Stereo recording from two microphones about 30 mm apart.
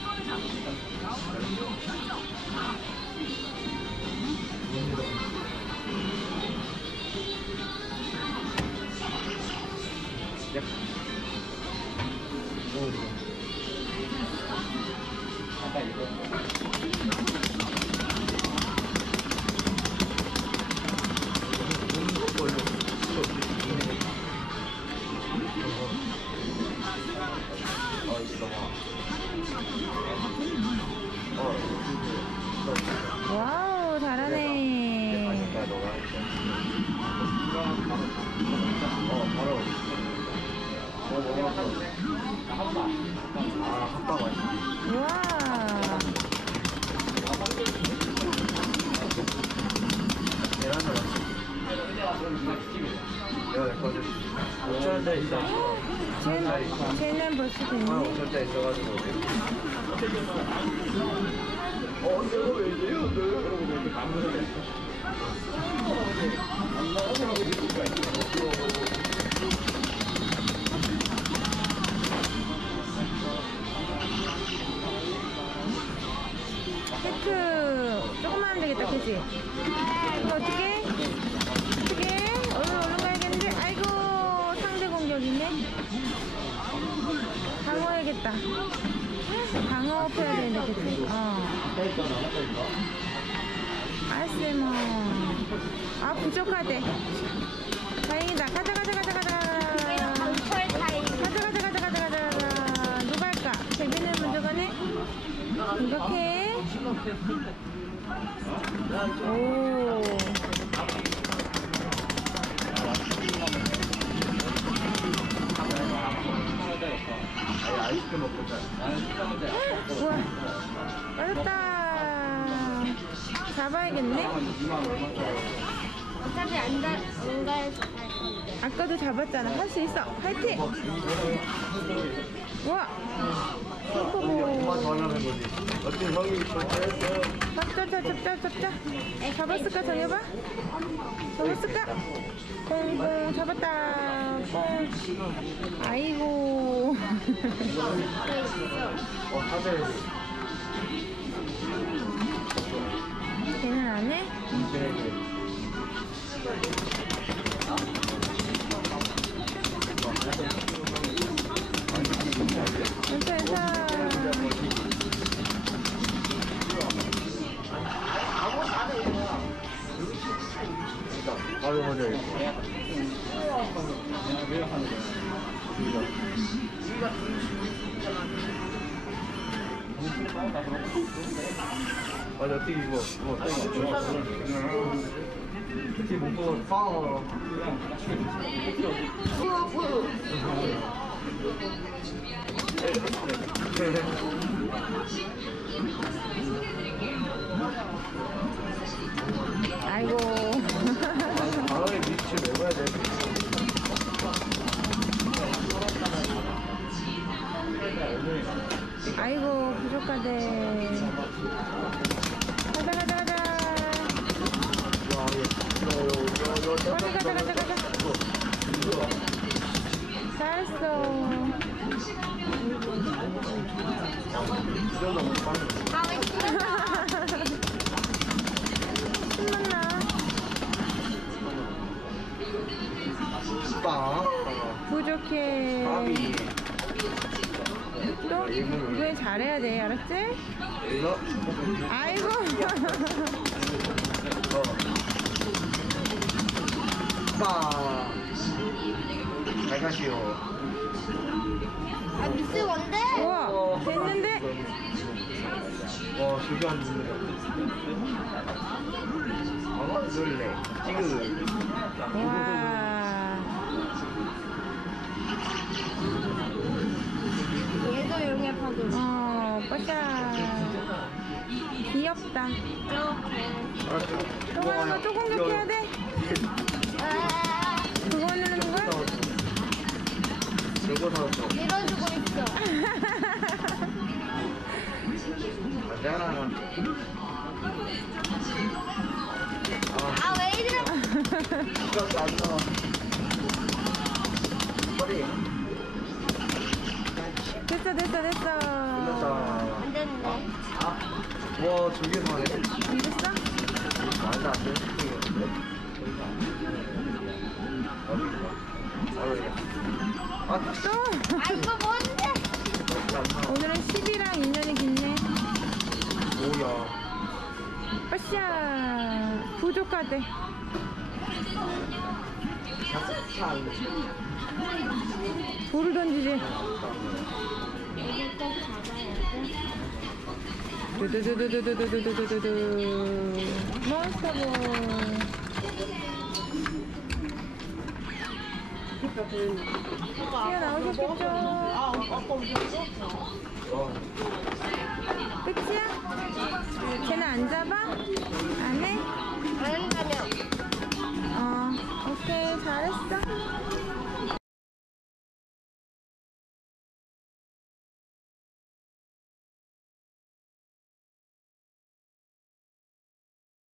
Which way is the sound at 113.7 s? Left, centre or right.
Left.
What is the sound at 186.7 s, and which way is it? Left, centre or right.
Speech, centre.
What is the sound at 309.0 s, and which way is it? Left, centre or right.
Speech, centre.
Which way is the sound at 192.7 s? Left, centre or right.
Left.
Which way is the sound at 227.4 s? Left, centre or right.
Centre.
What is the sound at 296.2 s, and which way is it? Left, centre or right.
Fireworks, centre.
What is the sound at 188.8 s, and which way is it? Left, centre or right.
Speech, left.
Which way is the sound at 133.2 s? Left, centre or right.
Centre.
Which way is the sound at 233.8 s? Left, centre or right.
Centre.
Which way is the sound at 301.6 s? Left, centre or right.
Centre.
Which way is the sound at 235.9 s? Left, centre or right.
Centre.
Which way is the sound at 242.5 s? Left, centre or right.
Centre.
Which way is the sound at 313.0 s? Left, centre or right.
Centre.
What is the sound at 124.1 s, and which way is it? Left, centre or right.
Speech, centre.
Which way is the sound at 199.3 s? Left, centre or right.
Centre.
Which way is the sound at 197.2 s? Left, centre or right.
Left.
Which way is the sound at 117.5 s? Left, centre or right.
Centre.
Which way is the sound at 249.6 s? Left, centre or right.
Centre.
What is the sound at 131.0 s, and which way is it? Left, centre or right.
Speech, left.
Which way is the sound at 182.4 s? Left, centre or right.
Left.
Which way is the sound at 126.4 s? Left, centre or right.
Centre.